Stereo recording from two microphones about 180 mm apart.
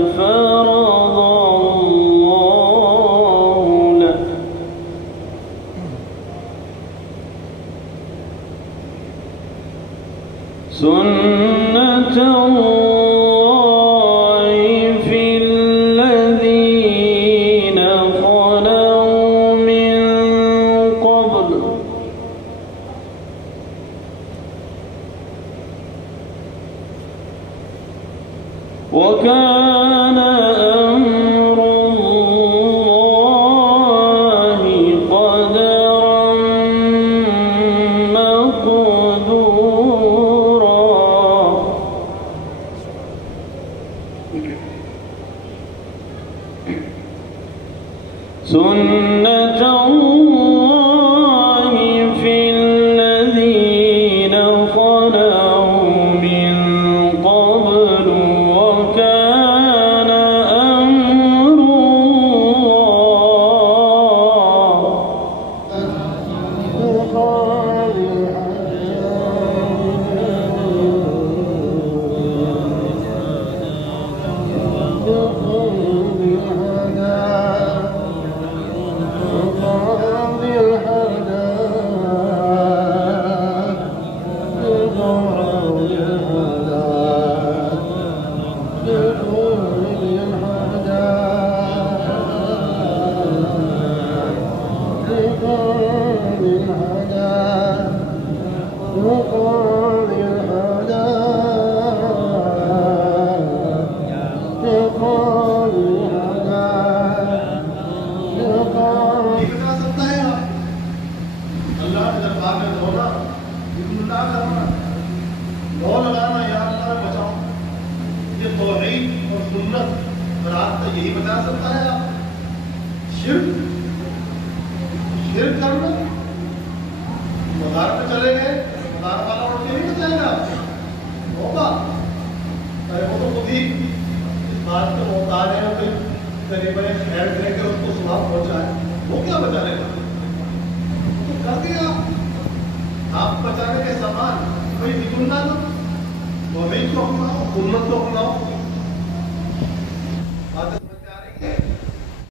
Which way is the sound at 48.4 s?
60° left (ahead or behind).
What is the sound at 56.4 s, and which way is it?
Mantra, 60° left (ahead or behind).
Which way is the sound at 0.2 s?
60° left (ahead or behind).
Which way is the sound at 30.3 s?
60° left (ahead or behind).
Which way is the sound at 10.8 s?
60° left (ahead or behind).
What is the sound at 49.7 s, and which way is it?
Music, 60° left (ahead or behind).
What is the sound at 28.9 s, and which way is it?
A man's voice, 60° left (ahead or behind).